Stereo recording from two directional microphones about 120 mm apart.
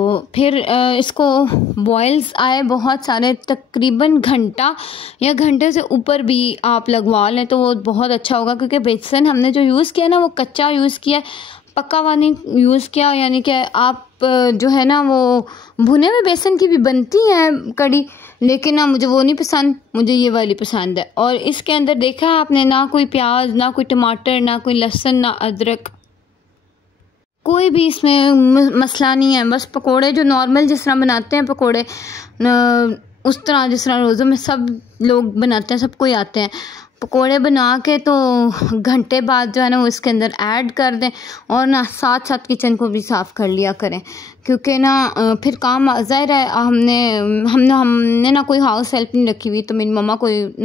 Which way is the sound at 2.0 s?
60° left (ahead or behind).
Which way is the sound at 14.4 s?
30° left (ahead or behind).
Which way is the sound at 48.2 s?
40° left (ahead or behind).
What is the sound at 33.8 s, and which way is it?
Speech, 35° left (ahead or behind).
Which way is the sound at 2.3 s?
40° left (ahead or behind).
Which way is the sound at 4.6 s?
55° left (ahead or behind).